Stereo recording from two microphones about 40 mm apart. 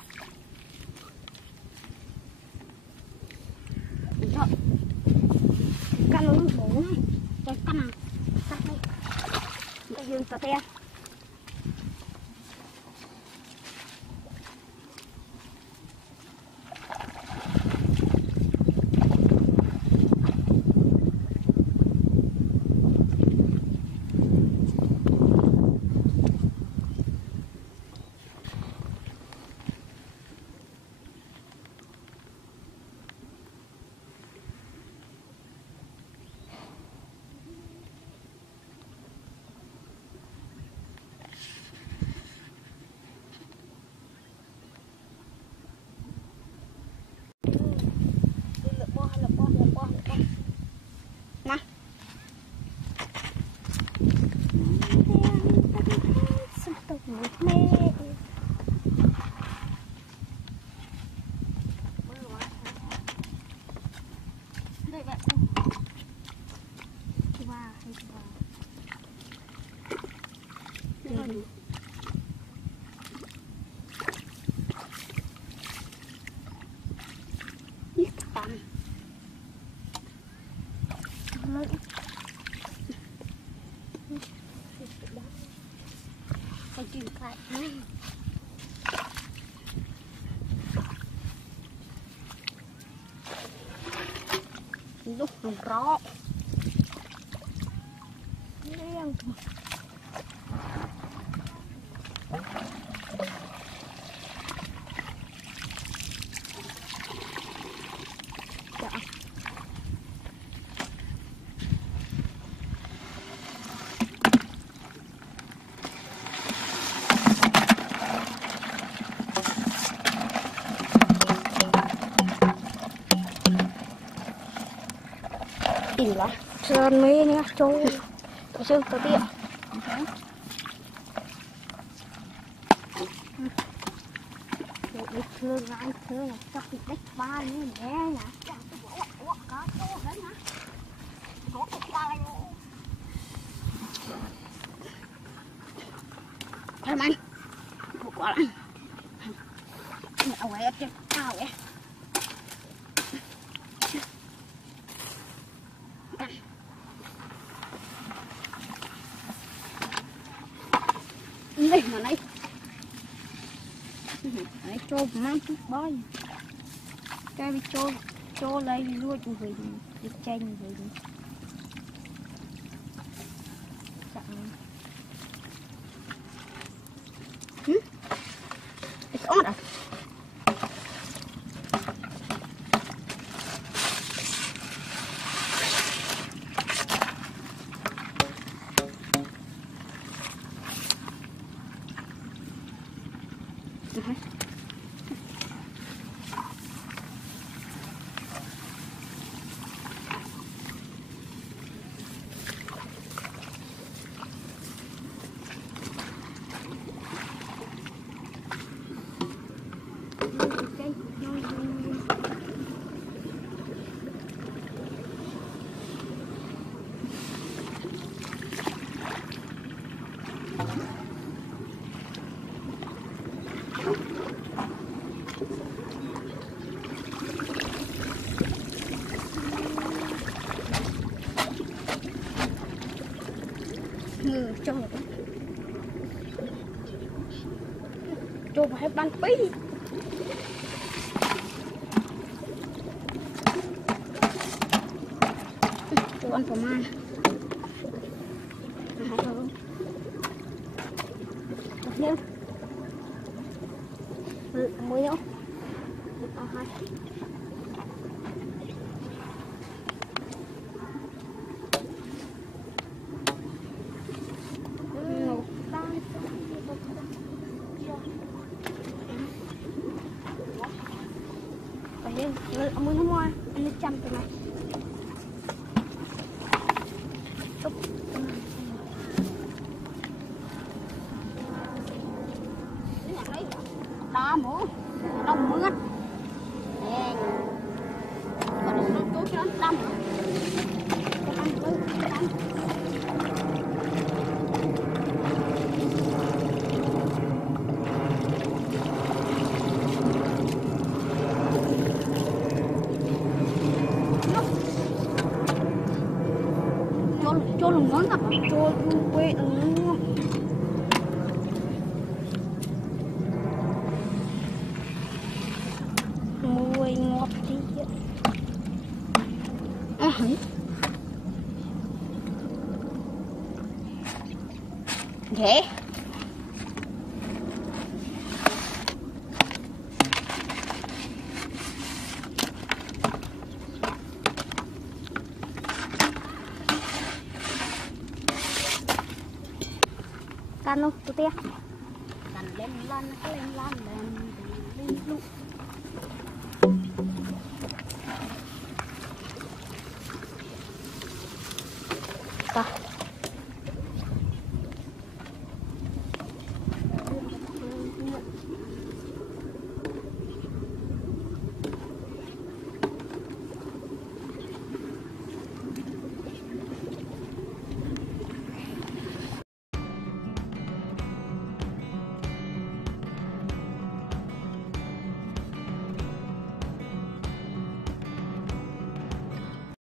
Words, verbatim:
Thôi, căn nó bổ này, cái căn này, cắt đây, cái dương sờ te. Hãy subscribe cho kênh Ghiền Mì Gõ để không bỏ lỡ những video lá sơn mấy nhá trâu tôi sơn tôi tiện được thưa ngay thưa là chắc bị đánh ba như thế nhá chẳng tôi bỏ bỏ cá to đấy nhá bỏ cái tay luôn em anh một quả lại mẹ quẹt chứ tao vậy đây mà này đấy cho mang chút bói cái bị cho cho lấy luôn cho về đi chanh về đi hmm? It's on à Ngừ trong rồi trộn phải ban pí trộn ăn phở mai hả rồi được nhá muối nữa à hai Ông muốn mua anh đi chăm tụi này. Đó mũ, đông mưa. Nè. Còn nó tối cho nó đâm. Ăn cứ ăn. Cho lồng ngón tập cho quê đừng luôn. Mùi ngọt đi chứ. À hẳn. Dễ. Can luôn, tụi tia. Can lên lan, lên lan, lên lên luôn. Ta.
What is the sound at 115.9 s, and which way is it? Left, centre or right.
Vehicle, left.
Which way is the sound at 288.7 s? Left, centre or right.
Centre.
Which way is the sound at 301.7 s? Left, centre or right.
Right.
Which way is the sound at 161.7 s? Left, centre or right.
Centre.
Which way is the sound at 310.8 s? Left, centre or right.
Centre.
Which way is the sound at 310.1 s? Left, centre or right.
Centre.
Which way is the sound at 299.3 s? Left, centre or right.
Centre.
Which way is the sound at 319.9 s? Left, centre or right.
Left.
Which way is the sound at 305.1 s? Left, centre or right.
Centre.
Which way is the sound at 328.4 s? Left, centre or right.
Left.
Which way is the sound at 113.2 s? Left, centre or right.
Centre.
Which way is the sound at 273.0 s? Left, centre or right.
Centre.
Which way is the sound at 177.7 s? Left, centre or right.
Left.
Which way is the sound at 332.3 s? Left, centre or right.
Centre.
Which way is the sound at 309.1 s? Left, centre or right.
Centre.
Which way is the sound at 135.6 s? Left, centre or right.
Centre.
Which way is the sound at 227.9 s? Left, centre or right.
Left.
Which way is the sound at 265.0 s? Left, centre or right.
Centre.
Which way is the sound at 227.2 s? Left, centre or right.
Centre.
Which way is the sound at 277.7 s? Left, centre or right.
Right.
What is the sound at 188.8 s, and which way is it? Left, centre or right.
Chop, centre.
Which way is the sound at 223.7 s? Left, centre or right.
Centre.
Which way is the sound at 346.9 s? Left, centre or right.
Left.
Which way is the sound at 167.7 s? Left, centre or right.
Centre.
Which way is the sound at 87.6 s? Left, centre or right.
Centre.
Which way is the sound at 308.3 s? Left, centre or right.
Right.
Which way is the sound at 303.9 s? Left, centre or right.
Centre.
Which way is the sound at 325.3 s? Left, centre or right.
Left.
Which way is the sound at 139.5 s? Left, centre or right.
Centre.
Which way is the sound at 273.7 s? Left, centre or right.
Centre.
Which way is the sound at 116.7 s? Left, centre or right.
Left.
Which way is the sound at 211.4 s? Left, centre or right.
Centre.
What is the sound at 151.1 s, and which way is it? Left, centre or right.
Whip, centre.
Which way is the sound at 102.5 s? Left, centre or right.
Centre.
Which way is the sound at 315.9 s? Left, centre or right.
Centre.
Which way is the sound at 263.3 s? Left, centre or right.
Centre.